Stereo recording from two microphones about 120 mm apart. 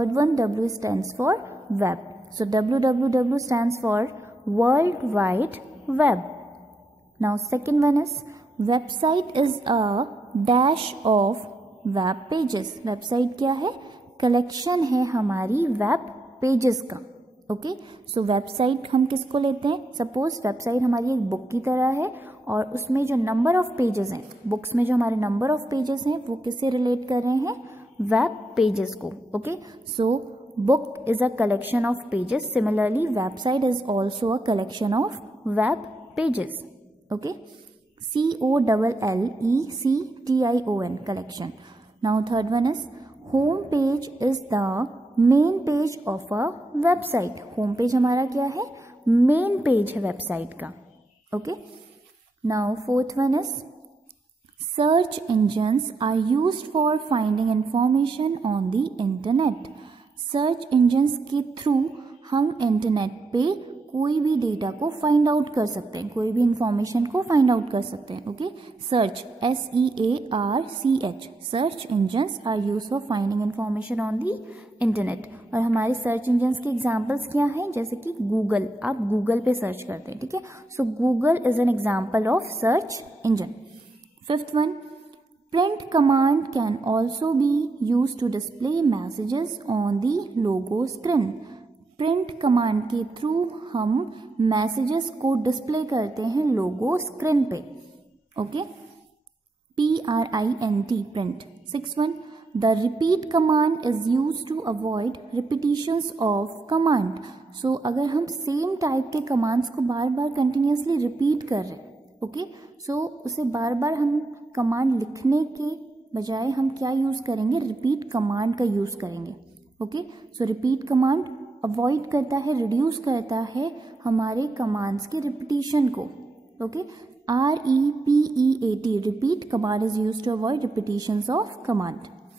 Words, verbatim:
Third one, W stands for web. So W W W stands for World Wide Web. Now second one is website is a dash of web pages. Website क्या है? Collection है हमारी web pages का. Okay so website हम किसको लेते हैं? Suppose website हमारी एक बुक की तरह है और उसमें जो नंबर ऑफ पेजेस हैं, बुक्स में जो हमारे नंबर ऑफ पेजेस हैं वो किससे रिलेट कर रहे हैं? वेब पेजेस को. Okay so book is a collection of pages. Similarly website is also a collection of web pages. Okay C O double L E C T I O N collection. Now third one is home page is the main page of a website. Home page हमारा क्या है? Main page है website का. Okay now fourth one is search engines are used for finding information on the internet. Search engines के through हम internet पे कोई भी डेटा को फाइंड आउट कर सकते हैं, कोई भी इंफॉर्मेशन को फाइंड आउट कर सकते हैं. Okay search S E A R C H search engines are use for finding information on the internet. और हमारे सर्च इंजन्स के एग्जांपल्स क्या हैं? जैसे कि गूगल, आप गूगल पे सर्च करते हैं. ठीक है सो Google is an example of search engine. Fifth one print command can also be used to display messages on the logo screen. print command के थ्रू हम messages को डिस्प्ले करते हैं लोगो स्क्रीन पे. Okay P R I N T print. Sixth one, the repeat command is used to avoid repetitions of command. So अगर हम same type के commands को बार बार कंटिन्यूसली रिपीट कर रहे हैं, ओके सो उसे बार बार हम कमांड लिखने के बजाय हम क्या यूज़ करेंगे? रिपीट कमांड का यूज़ करेंगे. Okay so repeat command avoid करता है, रिड्यूस करता है हमारे कमांड्स के रिपीटिशन को. Okay R E P E A T repeat command is used to avoid repetitions of command.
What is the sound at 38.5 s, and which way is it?
A woman's voice, 25° right (ahead or behind).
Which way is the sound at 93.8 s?
55° right (ahead or behind).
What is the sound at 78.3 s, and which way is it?
A woman's voice, 10° right (ahead or behind).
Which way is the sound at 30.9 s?
20° right (ahead or behind).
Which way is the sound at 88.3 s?
35° right (ahead or behind).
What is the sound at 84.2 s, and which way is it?
A woman's voice, 45° right (ahead or behind).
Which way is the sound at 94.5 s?
35° right (ahead or behind).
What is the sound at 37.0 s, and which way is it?
A woman's voice, 30° right (ahead or behind).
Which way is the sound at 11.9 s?
35° right (ahead or behind).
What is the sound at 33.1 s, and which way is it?
A woman's voice, 35° right (ahead or behind).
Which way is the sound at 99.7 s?
40° right (ahead or behind).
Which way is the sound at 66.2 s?
30° right (ahead or behind).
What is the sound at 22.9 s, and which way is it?
A woman's voice, 20° right (ahead or behind).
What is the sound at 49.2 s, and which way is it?
A woman's voice, 15° right (ahead or behind).